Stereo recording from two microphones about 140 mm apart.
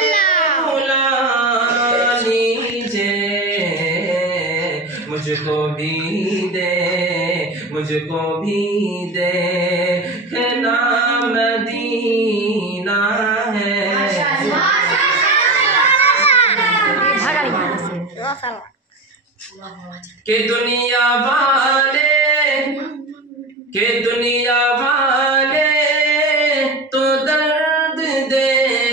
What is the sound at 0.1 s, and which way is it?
Music, 80° left.